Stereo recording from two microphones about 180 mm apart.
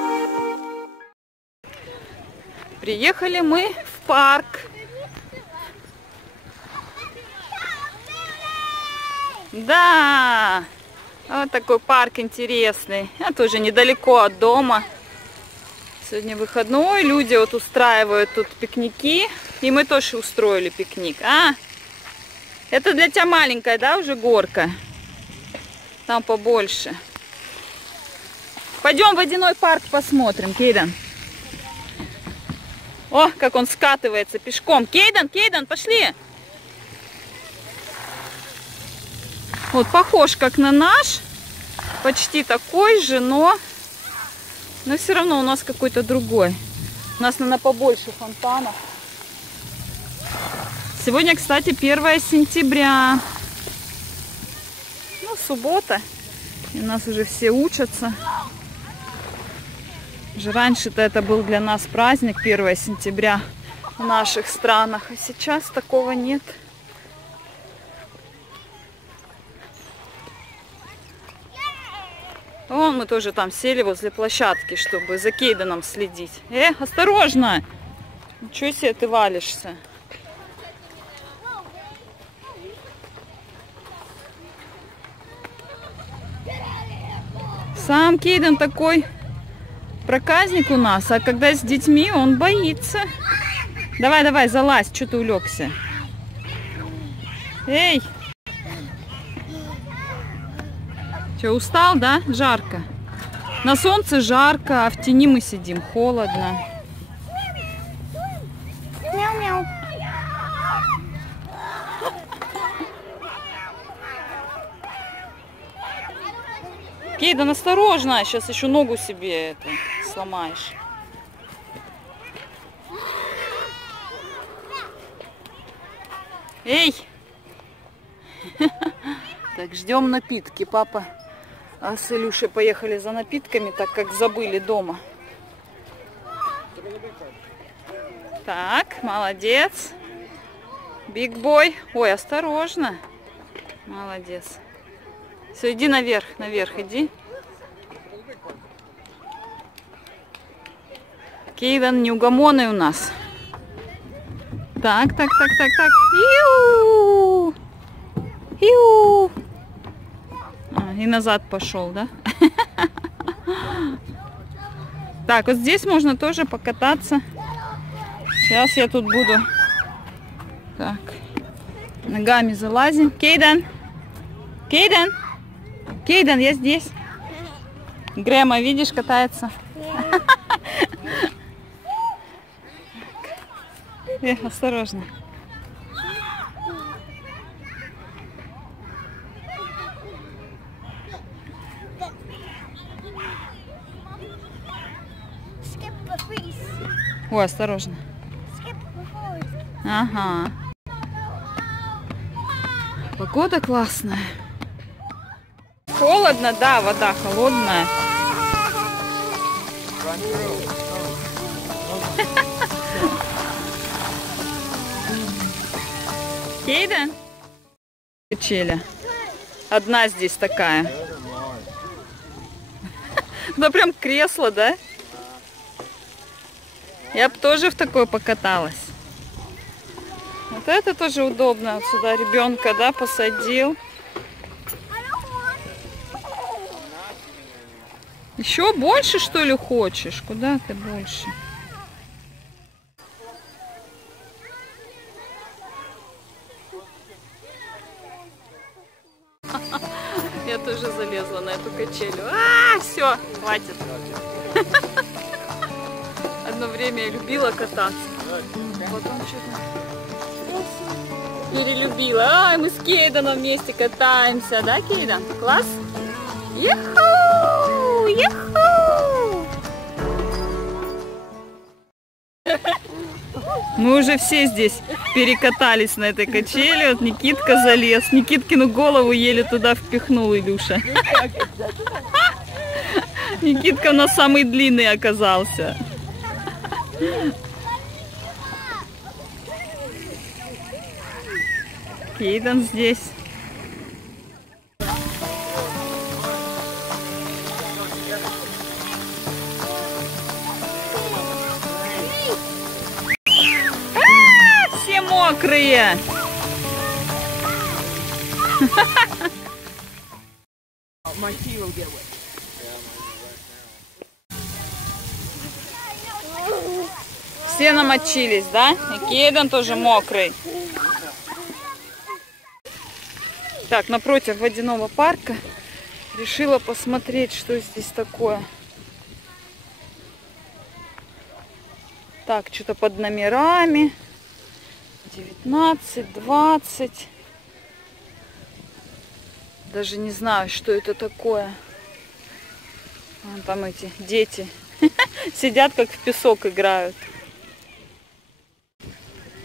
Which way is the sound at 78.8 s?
Centre (ahead or behind).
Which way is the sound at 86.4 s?
50° right (ahead or behind).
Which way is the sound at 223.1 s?
5° left (ahead or behind).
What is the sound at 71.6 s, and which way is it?
Children playing, centre (ahead or behind).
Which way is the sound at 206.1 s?
5° right (ahead or behind).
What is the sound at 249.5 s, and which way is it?
Music, centre (ahead or behind).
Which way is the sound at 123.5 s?
55° left (ahead or behind).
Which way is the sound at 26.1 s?
Centre (ahead or behind).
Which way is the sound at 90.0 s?
Centre (ahead or behind).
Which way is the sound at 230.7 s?
Centre (ahead or behind).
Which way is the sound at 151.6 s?
Centre (ahead or behind).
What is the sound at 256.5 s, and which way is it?
Speech, centre (ahead or behind).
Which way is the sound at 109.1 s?
Centre (ahead or behind).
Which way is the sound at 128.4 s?
Centre (ahead or behind).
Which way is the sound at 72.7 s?
Centre (ahead or behind).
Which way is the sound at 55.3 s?
10° right (ahead or behind).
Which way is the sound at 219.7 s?
5° left (ahead or behind).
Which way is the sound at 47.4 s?
15° right (ahead or behind).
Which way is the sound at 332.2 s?
5° left (ahead or behind).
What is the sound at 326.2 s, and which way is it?
Speech, centre (ahead or behind).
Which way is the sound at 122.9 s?
30° left (ahead or behind).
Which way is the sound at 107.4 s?
55° left (ahead or behind).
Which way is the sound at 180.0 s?
Centre (ahead or behind).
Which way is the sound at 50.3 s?
15° left (ahead or behind).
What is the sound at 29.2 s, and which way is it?
Speech, 15° right (ahead or behind).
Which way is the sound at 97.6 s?
Centre (ahead or behind).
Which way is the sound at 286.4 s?
Centre (ahead or behind).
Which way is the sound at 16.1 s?
Centre (ahead or behind).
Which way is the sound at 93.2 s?
55° left (ahead or behind).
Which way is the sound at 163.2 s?
Centre (ahead or behind).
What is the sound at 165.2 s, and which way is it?
Speech, centre (ahead or behind).